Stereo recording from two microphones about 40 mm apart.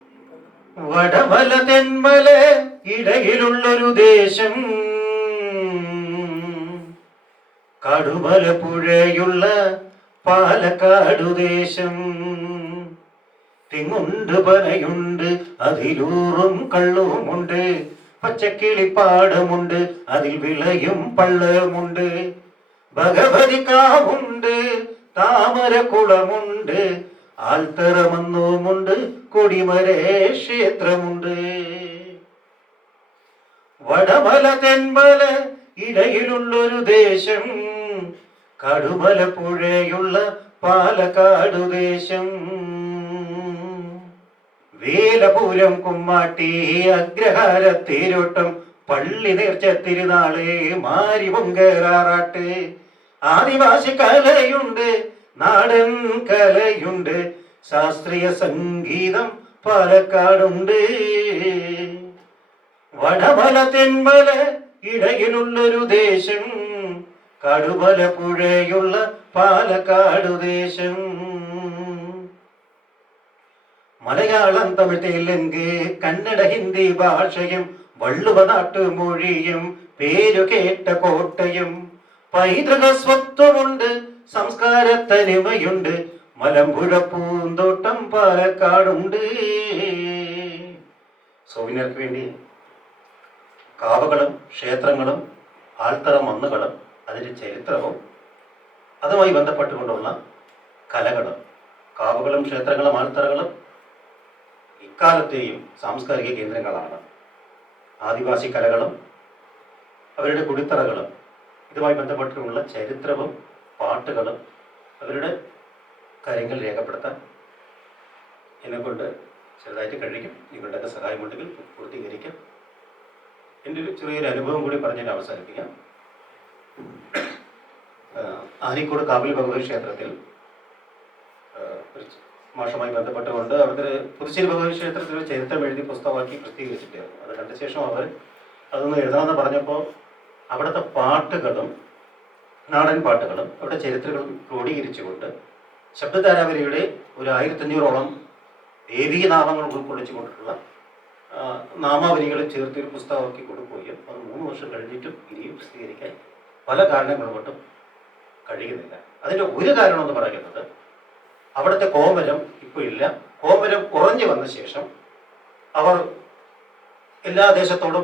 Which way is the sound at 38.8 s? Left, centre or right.
Left.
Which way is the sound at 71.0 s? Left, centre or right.
Left.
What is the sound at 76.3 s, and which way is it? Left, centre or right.
Speech, right.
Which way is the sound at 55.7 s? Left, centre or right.
Right.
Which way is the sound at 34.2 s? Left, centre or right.
Right.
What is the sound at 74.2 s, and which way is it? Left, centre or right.
A man's voice, left.